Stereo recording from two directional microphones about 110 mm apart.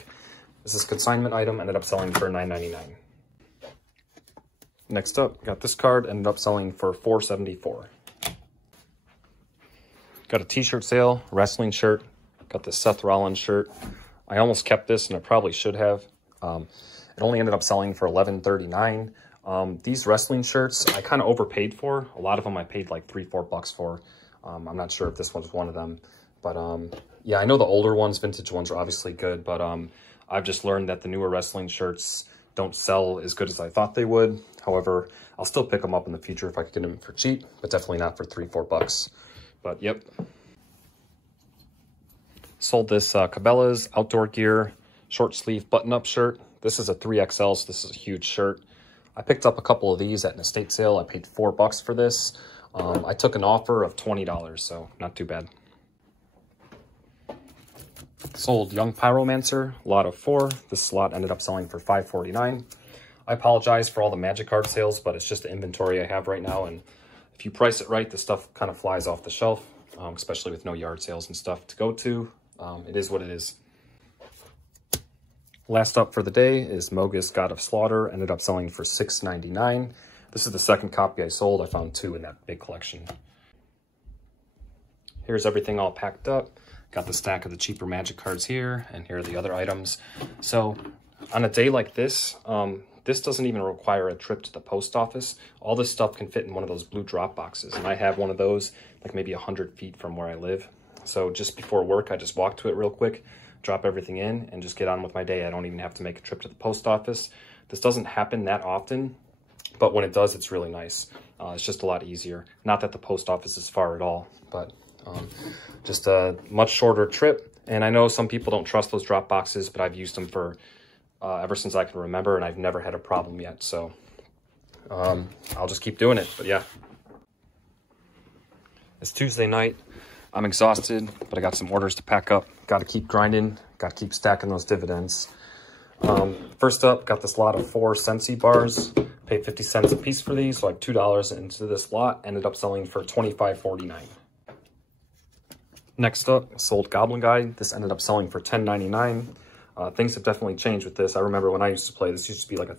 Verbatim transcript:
This is consignment item, ended up selling for nine ninety-nine. Next up, got this card, ended up selling for four seventy-four. Got a t-shirt sale, wrestling shirt. Got the Seth Rollins shirt. I almost kept this, and I probably should have. Um, it only ended up selling for eleven thirty-nine. Um, these wrestling shirts, I kind of overpaid for. A lot of them I paid like three, four bucks for. Um, I'm not sure if this one's one of them. But um, yeah, I know the older ones, vintage ones, are obviously good. But um, I've just learned that the newer wrestling shirts don't sell as good as I thought they would. However, I'll still pick them up in the future if I could get them for cheap, but definitely not for three, four bucks. But yep. Sold this uh, Cabela's outdoor gear short sleeve button-up shirt. This is a three X L, so this is a huge shirt. I picked up a couple of these at an estate sale. I paid four bucks for this. Um, I took an offer of twenty dollars, so not too bad. Sold Young Pyromancer, lot of four. This lot ended up selling for five forty-nine. I apologize for all the Magic card sales, but it's just the inventory I have right now, and if you price it right, the stuff kind of flies off the shelf, um, especially with no yard sales and stuff to go to. Um, it is what it is. Last up for the day is Mogis God of Slaughter, ended up selling for six ninety-nine. This is the second copy I sold. I found two in that big collection. Here's everything all packed up. Got the stack of the cheaper Magic cards here, and here are the other items. So on a day like this, um, this doesn't even require a trip to the post office. All this stuff can fit in one of those blue drop boxes, and I have one of those like maybe one hundred feet from where I live. So just before work, I just walk to it real quick, drop everything in, and just get on with my day. I don't even have to make a trip to the post office. This doesn't happen that often, but when it does, it's really nice. Uh, it's just a lot easier. Not that the post office is far at all, but um, just a much shorter trip. And I know some people don't trust those drop boxes, but I've used them for uh, ever since I can remember, and I've never had a problem yet. So um, I'll just keep doing it, but yeah. It's Tuesday night. I'm exhausted, but I got some orders to pack up. Got to keep grinding. Got to keep stacking those dividends. Um, first up, got this lot of four Scentsy bars. Paid fifty cents a piece for these, so like two dollars into this lot. Ended up selling for twenty-five forty-nine. Next up, sold Goblin Guide. This ended up selling for ten ninety-nine. Uh, things have definitely changed with this. I remember when I used to play, this used to be like a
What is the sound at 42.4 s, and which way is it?
Speech, 15° left (ahead or behind).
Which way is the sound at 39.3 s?
10° left (ahead or behind).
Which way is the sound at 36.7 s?
45° left (ahead or behind).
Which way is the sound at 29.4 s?
10° left (ahead or behind).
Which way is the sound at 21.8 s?
15° left (ahead or behind).